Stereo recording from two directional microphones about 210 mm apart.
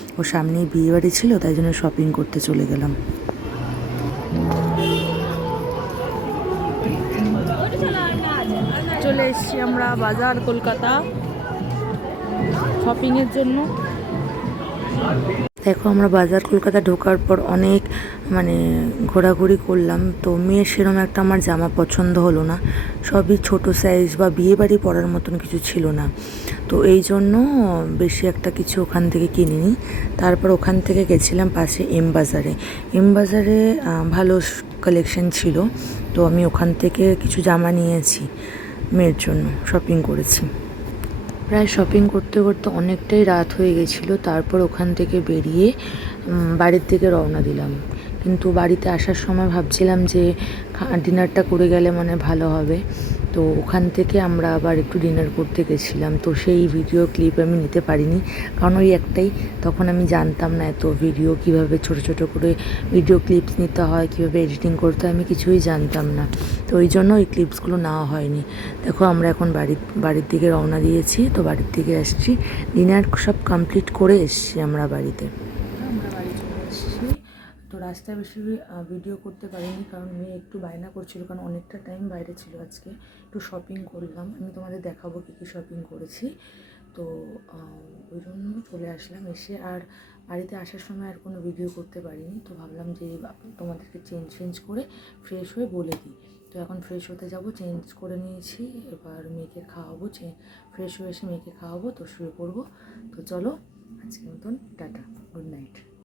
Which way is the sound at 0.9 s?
10° right (ahead or behind).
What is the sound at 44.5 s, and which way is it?
Speech, 15° right (ahead or behind).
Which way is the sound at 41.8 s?
5° right (ahead or behind).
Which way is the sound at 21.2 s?
5° right (ahead or behind).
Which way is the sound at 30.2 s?
5° right (ahead or behind).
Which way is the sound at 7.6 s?
25° left (ahead or behind).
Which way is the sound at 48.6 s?
Centre (ahead or behind).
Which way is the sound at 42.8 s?
Centre (ahead or behind).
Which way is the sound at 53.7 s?
Centre (ahead or behind).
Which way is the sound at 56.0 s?
Centre (ahead or behind).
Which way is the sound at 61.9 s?
5° left (ahead or behind).